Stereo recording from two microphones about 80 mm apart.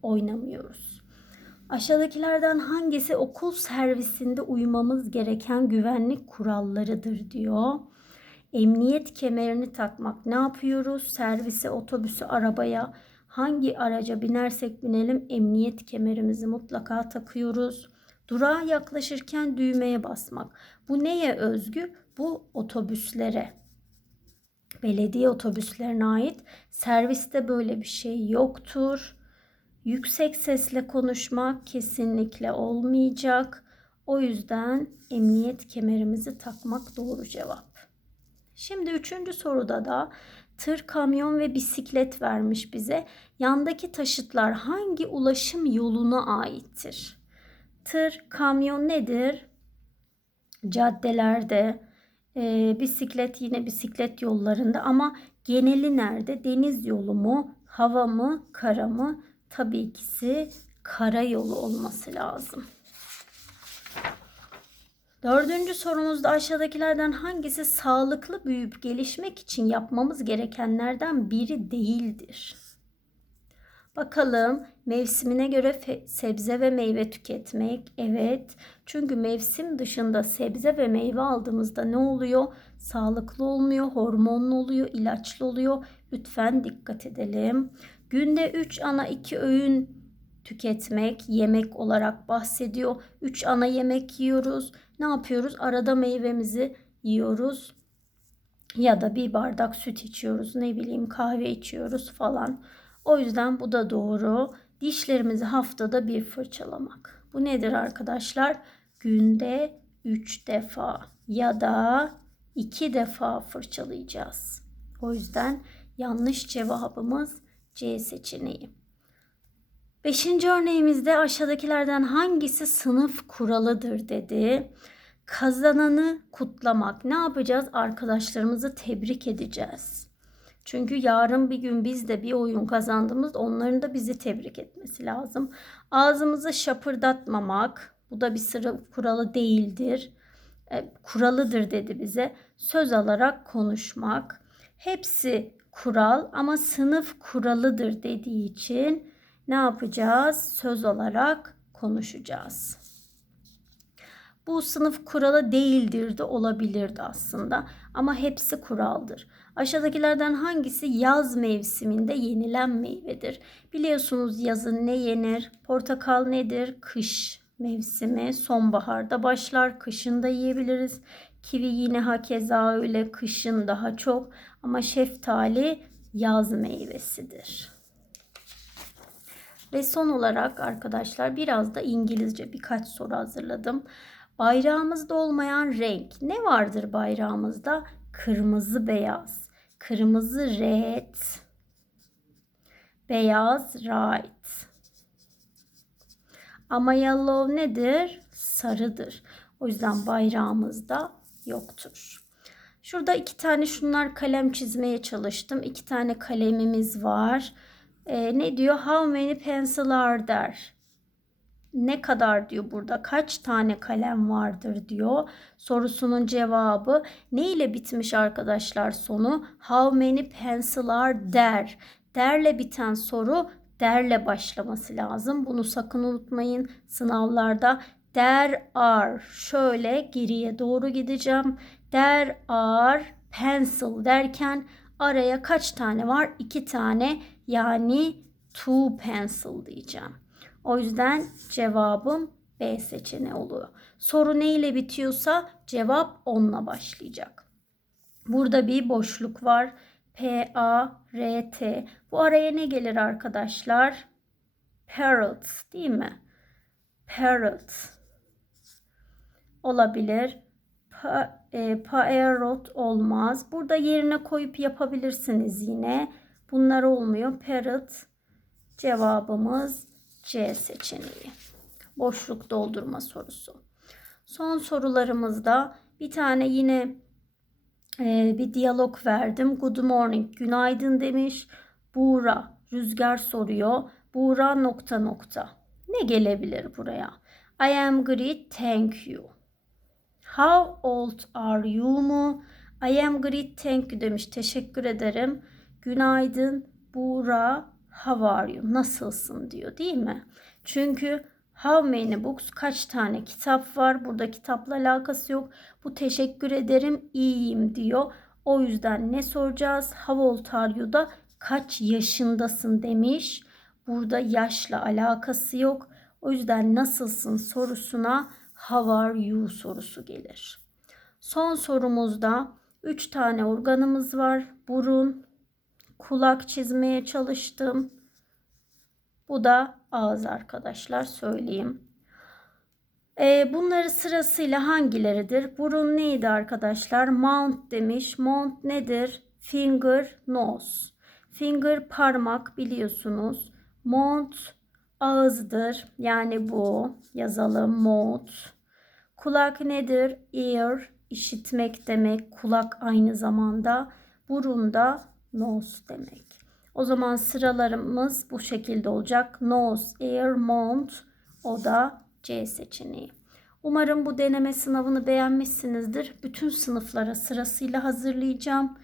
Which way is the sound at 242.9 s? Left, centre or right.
Centre.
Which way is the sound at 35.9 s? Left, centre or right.
Centre.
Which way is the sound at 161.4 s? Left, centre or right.
Centre.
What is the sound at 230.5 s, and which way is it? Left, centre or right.
Speech, centre.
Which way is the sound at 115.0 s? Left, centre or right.
Right.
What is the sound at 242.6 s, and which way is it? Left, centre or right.
A woman's voice, centre.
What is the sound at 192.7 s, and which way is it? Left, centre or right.
Speech, centre.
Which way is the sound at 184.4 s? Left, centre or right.
Centre.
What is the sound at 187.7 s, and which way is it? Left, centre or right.
A woman's voice, right.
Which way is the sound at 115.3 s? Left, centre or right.
Right.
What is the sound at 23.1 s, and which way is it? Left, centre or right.
Speech, centre.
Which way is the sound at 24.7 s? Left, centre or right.
Centre.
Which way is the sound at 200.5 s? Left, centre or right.
Centre.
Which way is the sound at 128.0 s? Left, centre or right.
Centre.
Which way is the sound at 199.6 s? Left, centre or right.
Right.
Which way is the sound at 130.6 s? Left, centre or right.
Centre.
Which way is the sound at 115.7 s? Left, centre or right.
Centre.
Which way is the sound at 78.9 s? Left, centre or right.
Centre.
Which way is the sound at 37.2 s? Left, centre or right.
Left.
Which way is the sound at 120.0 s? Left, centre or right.
Centre.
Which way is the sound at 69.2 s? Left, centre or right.
Centre.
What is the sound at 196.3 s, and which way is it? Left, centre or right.
A woman's voice, centre.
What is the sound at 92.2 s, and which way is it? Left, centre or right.
Speech, centre.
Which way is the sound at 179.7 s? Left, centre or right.
Centre.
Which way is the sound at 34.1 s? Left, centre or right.
Centre.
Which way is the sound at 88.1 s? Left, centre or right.
Centre.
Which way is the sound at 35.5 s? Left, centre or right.
Centre.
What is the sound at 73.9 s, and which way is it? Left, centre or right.
A woman's voice, centre.